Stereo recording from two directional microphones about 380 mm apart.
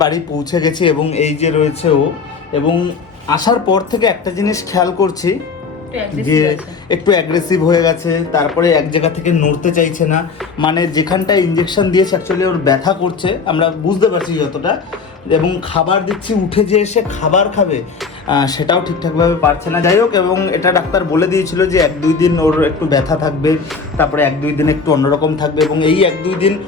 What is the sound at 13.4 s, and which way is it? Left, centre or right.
Speech, centre.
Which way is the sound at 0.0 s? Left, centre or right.
Centre.